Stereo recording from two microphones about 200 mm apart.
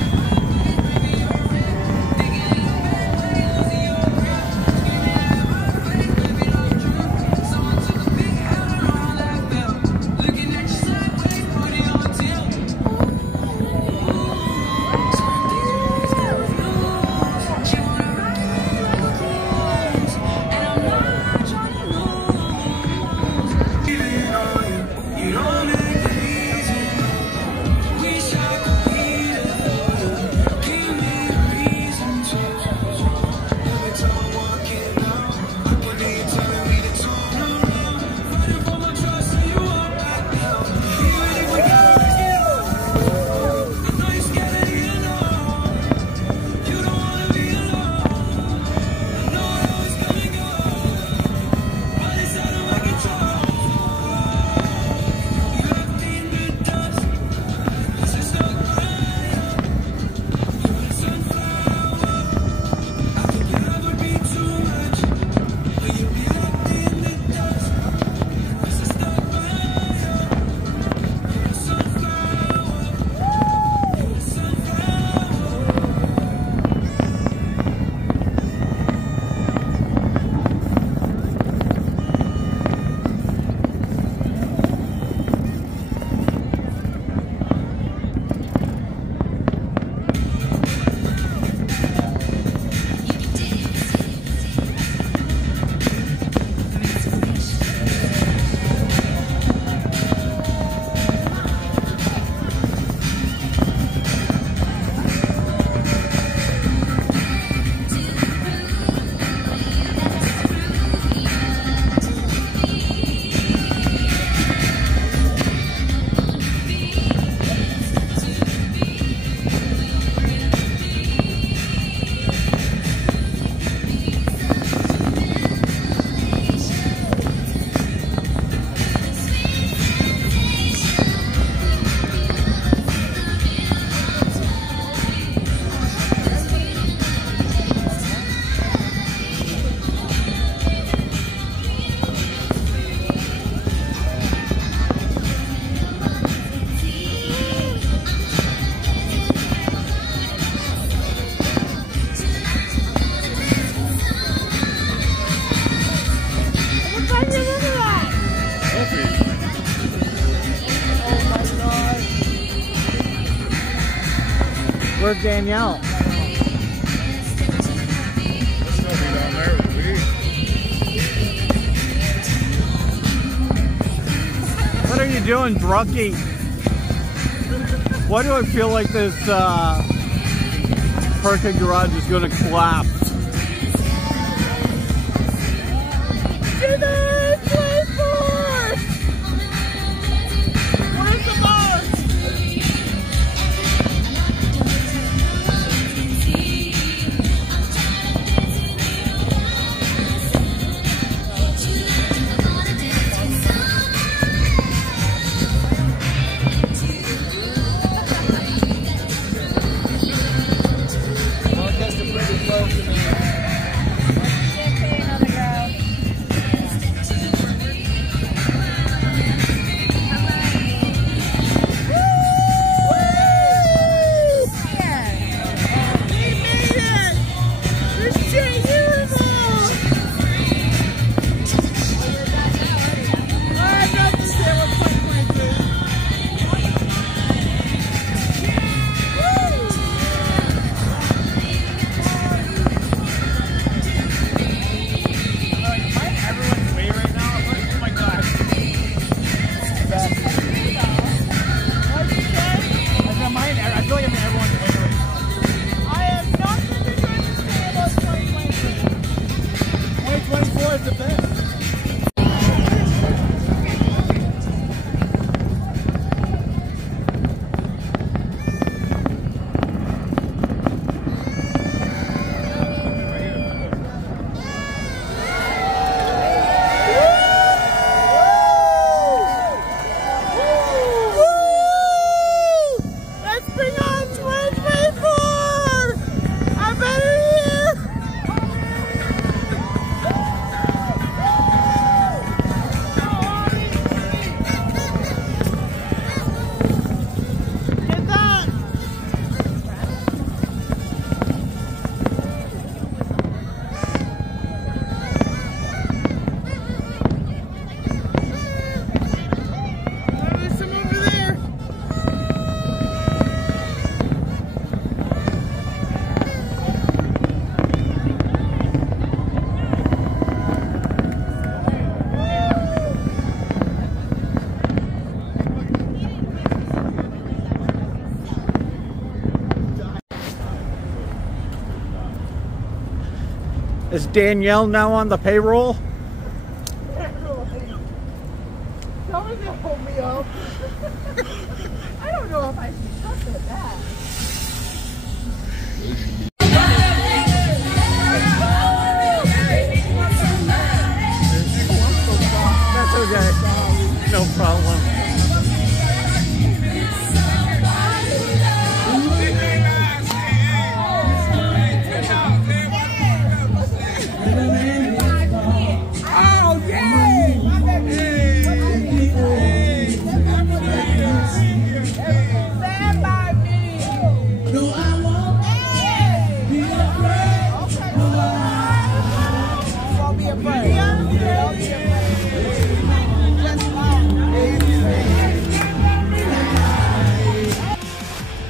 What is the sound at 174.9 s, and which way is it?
Speech, 5° right (ahead or behind).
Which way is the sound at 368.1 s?
45° right (ahead or behind).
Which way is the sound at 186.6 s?
10° left (ahead or behind).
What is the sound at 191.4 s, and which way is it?
Vehicle, 40° left (ahead or behind).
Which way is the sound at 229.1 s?
60° left (ahead or behind).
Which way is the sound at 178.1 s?
Centre (ahead or behind).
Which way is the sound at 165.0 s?
10° left (ahead or behind).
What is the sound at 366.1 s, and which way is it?
Music, 60° left (ahead or behind).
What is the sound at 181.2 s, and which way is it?
Speech, 10° left (ahead or behind).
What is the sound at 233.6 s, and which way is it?
Music, 50° left (ahead or behind).